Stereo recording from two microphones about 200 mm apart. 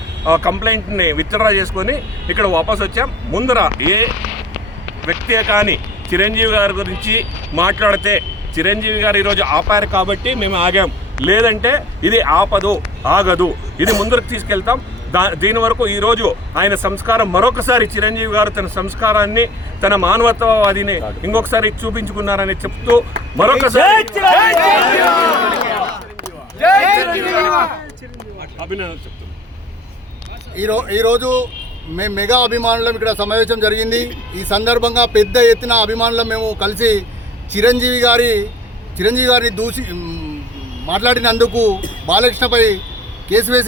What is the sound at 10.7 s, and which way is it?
A man's voice, 10° right (ahead or behind).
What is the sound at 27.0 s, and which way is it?
Speech, 15° right (ahead or behind).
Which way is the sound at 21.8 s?
10° right (ahead or behind).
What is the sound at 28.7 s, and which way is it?
Speech, 25° right (ahead or behind).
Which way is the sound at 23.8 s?
10° left (ahead or behind).